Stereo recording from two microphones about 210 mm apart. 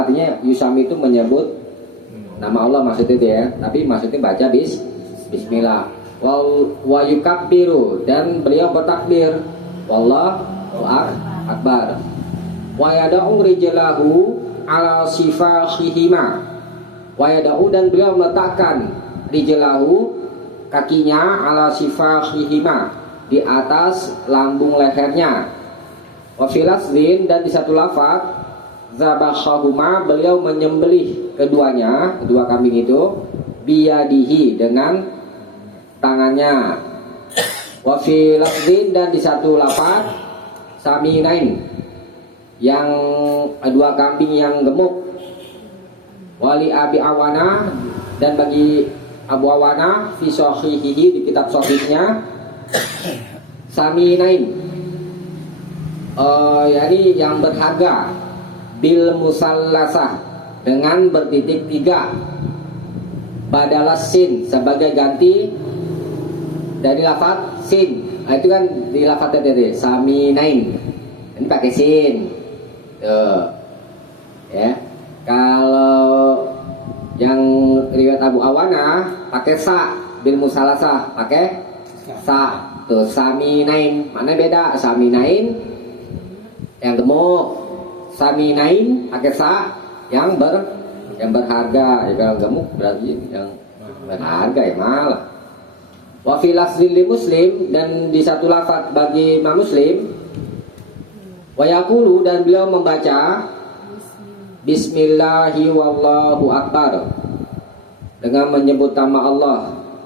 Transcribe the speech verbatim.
Artinya Yusami itu menyebut nama Allah maksudnya itu ya, tapi maksudnya baca bis, bismillah. Wa yukabbiru, dan beliau bertakbir, wallahu akbar. Wa yada'u rijlahu ala sifahihima. Wa yada'u, dan beliau meletakkan rijlahu, kakinya, ala sifahihima, di atas lambung lehernya. Wa filasdin, dan di satu lafaz zabahahuma, beliau menyembelih keduanya, kedua kambing itu, biyadihi, dengan tangannya. Wa fi lafzin, dan di satu lafaz saminain, yang dua kambing yang gemuk. Wali Abi Awana, dan bagi Abu Awana fi sahihihi, di kitab sahihnya, saminain, uh, yani yang berharga, bil musallasah, dengan bertitik tiga, badalas sin, sebagai ganti dari lafaz sin. Nah, itu kan di lafaz tadi saminain, ini pakai sin tuh ya. Kalau yang riwayat Abu Awana pakai sa, bil musalasah pakai sa tuh, saminain. Mana beda? Saminain yang gemuk, saminain pakai sa yang ber yang berharga. Ya, kalau gemuk berarti yang berharga ya malah. Wa fi lafzil Muslim, dan di satu lafaz bagi Imam Muslim, wa yaqulu, dan beliau membaca bismillahi wallahu akbar, dengan menyebut nama Allah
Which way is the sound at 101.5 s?
55° left (ahead or behind).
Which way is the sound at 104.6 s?
55° left (ahead or behind).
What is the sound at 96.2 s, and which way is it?
Speech, 55° left (ahead or behind).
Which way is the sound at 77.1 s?
55° left (ahead or behind).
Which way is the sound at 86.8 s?
55° left (ahead or behind).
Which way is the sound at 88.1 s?
55° left (ahead or behind).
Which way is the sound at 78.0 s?
55° left (ahead or behind).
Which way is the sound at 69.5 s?
55° left (ahead or behind).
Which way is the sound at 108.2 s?
55° left (ahead or behind).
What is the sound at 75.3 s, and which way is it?
Mantra, 55° left (ahead or behind).